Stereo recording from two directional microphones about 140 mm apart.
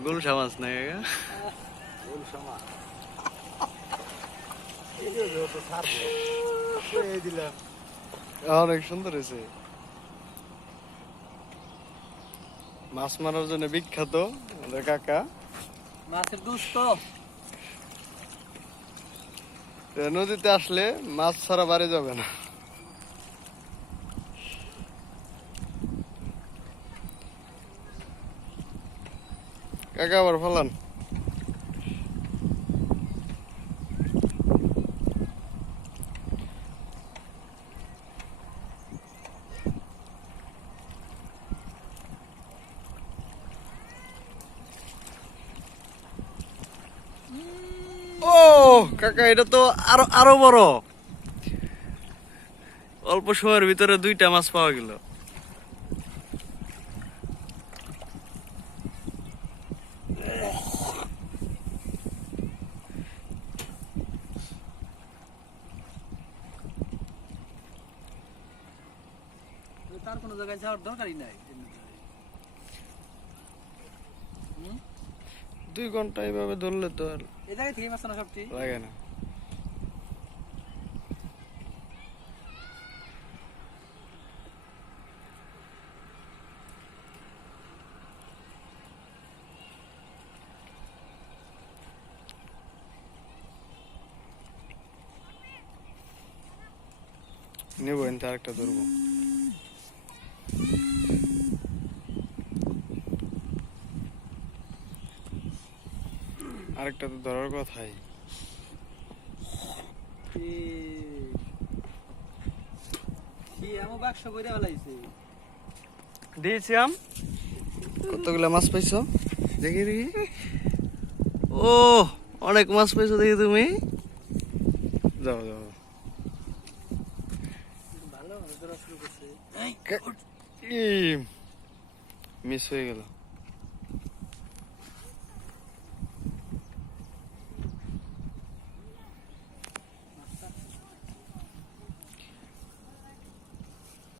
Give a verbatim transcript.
गुलशा मास नाही का गुलशा मास অনেক সুন্দর হয়েছে মাছ মারার জন্য বিখ্যাত আমাদের কাকা মাছের গোশত নদীতে আসলে মাছ ছাড়া বাড়ি যাবে না কাকা আবার ফলান ও কাকা এটা তো আরো আরো বড় অল্প সময়ের ভিতরে দুইটা মাছ পাওয়া গেল তার কোনো জায়গায় যাওয়ার দরকারই নাই দুই ঘন্টা এইভাবে ধরলে তো আর এই জায়গায় থেকে মাছ না সবটি লাগে না নেবো এনতে আরেকটা ধরবো আরেকটা তো ধরার কথাই দিয়েছি আম কতগুলা মাছ পাইছো দেখি দেখি ও অনেক মাছ পাইছো দেখি তুমি যাও যাও মিস হয়ে গেল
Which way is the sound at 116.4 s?
15° right (ahead or behind).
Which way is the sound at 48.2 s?
5° right (ahead or behind).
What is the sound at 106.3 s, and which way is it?
Speech, centre (ahead or behind).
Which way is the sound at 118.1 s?
25° right (ahead or behind).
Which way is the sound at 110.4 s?
30° left (ahead or behind).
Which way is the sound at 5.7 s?
10° right (ahead or behind).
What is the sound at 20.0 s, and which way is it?
Speech, 5° right (ahead or behind).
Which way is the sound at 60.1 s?
45° left (ahead or behind).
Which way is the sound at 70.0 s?
25° left (ahead or behind).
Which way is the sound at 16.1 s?
50° left (ahead or behind).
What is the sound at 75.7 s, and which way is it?
Speech, 10° right (ahead or behind).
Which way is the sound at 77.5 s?
35° left (ahead or behind).